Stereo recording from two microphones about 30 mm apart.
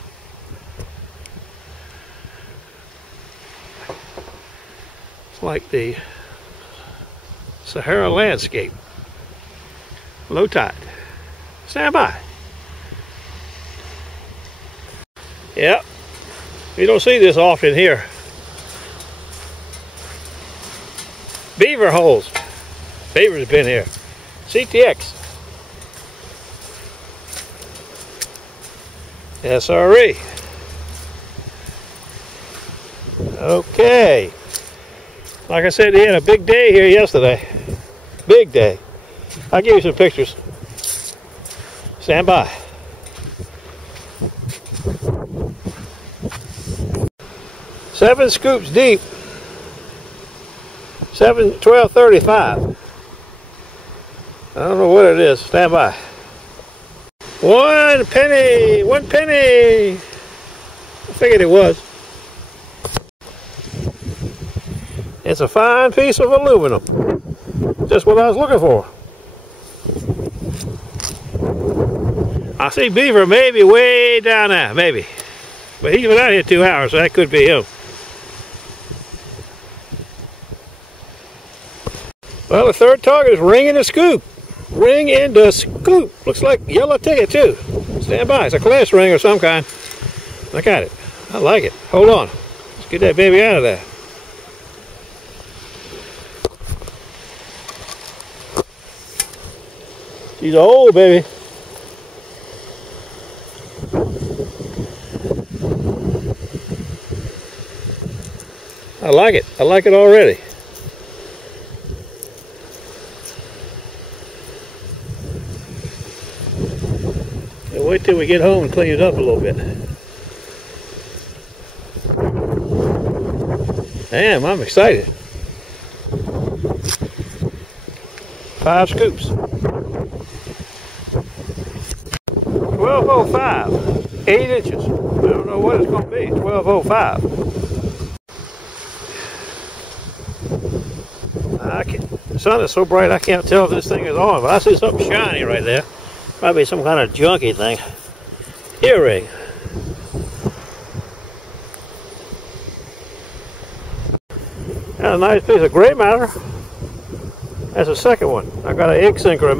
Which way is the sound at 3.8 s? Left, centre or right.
Centre.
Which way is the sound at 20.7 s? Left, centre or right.
Centre.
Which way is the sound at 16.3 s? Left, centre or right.
Right.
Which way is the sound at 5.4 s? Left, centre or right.
Centre.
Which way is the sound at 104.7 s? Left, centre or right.
Centre.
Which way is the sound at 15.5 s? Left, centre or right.
Centre.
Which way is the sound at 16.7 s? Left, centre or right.
Centre.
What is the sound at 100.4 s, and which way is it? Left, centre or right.
Speech, centre.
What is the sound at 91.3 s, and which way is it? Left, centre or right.
Speech, centre.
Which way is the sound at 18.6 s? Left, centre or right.
Centre.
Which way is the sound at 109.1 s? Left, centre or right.
Centre.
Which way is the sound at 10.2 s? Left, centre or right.
Centre.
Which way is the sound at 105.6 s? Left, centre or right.
Centre.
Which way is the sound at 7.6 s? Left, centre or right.
Centre.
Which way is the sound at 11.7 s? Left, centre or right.
Centre.